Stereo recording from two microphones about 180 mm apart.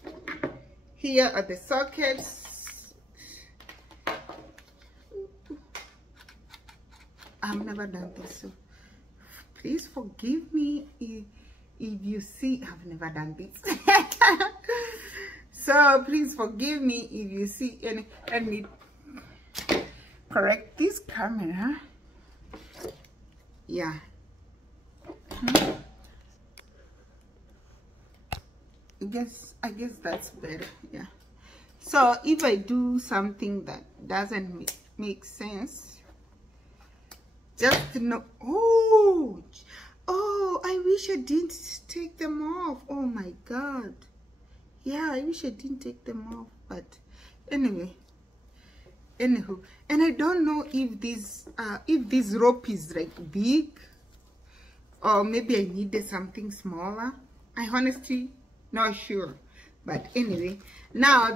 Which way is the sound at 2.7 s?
10° right (ahead or behind).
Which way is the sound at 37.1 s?
5° right (ahead or behind).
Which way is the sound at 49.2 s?
5° right (ahead or behind).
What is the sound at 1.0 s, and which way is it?
A woman's voice, 5° right (ahead or behind).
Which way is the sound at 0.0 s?
Centre (ahead or behind).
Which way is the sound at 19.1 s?
5° right (ahead or behind).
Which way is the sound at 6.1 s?
Centre (ahead or behind).